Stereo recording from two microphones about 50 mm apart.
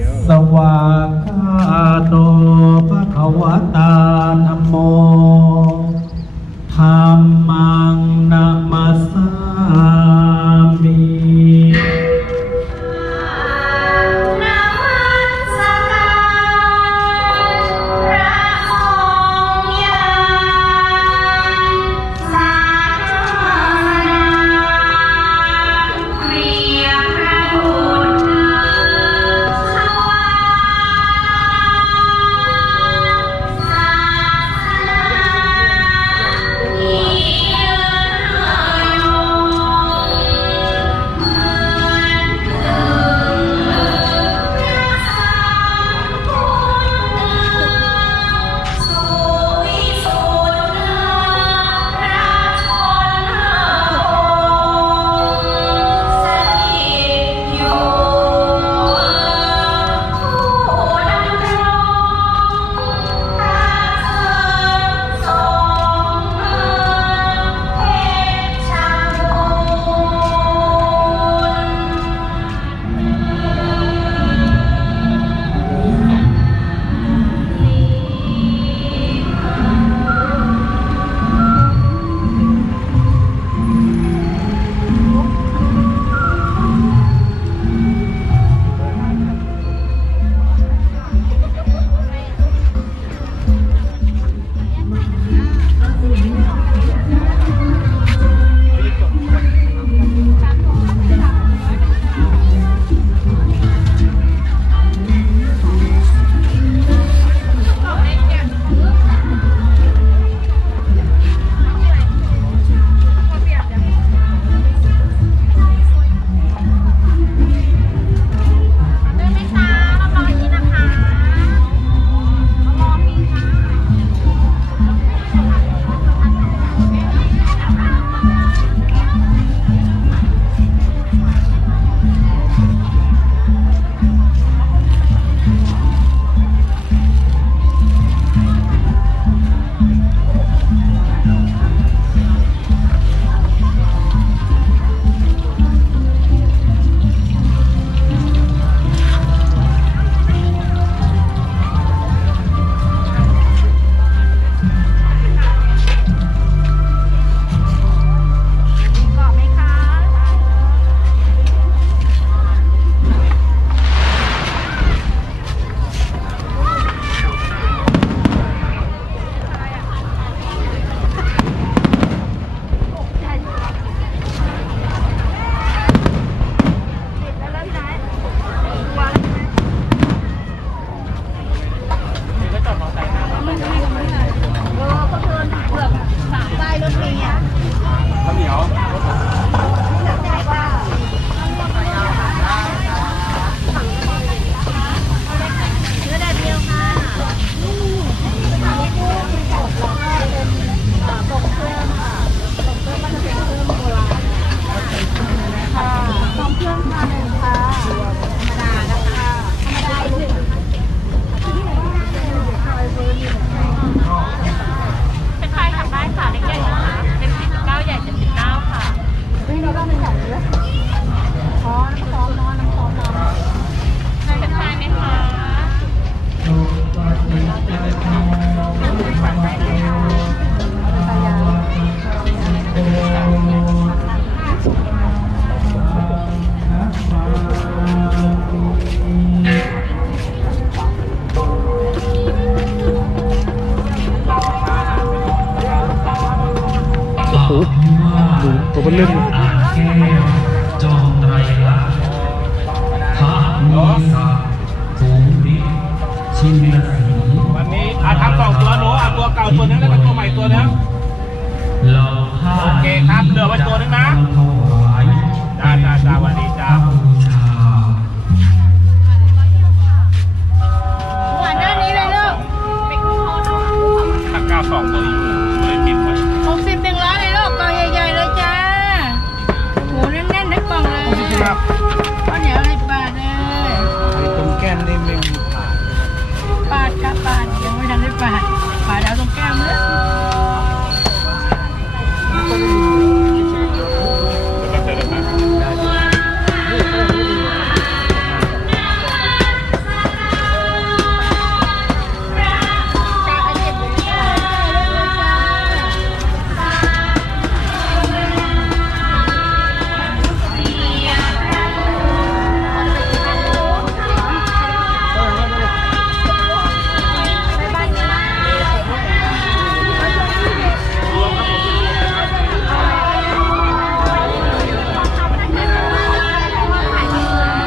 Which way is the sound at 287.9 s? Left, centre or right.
Centre.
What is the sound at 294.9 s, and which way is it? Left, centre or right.
Music, centre.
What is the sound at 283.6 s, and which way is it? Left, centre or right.
Music, right.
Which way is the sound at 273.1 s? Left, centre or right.
Right.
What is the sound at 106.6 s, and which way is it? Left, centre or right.
Music, centre.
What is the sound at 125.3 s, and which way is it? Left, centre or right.
Music, centre.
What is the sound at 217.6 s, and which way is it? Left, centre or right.
Vehicle, centre.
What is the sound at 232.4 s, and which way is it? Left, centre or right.
Music, centre.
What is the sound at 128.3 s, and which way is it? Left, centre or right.
Music, centre.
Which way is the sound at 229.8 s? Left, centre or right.
Centre.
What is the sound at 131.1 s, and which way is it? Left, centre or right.
Music, centre.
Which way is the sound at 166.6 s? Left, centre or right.
Centre.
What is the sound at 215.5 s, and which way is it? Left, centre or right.
Vehicle, centre.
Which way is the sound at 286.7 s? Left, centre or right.
Right.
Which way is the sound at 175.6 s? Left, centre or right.
Centre.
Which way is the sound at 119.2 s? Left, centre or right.
Centre.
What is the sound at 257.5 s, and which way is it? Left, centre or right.
Vehicle, centre.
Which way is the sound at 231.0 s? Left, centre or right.
Right.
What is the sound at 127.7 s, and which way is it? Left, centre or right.
Music, right.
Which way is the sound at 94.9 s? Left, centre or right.
Centre.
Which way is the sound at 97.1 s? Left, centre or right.
Right.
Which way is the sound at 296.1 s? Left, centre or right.
Centre.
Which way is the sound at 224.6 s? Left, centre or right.
Centre.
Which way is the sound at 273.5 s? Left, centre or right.
Centre.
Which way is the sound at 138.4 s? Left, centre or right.
Right.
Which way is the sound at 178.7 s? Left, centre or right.
Right.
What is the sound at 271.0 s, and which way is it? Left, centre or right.
Vehicle, centre.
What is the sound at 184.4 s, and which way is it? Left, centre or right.
Vehicle, right.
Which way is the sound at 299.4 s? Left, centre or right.
Centre.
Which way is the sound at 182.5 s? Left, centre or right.
Right.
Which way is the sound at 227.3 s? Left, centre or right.
Centre.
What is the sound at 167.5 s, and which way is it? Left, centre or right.
Fireworks, right.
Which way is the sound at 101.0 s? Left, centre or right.
Centre.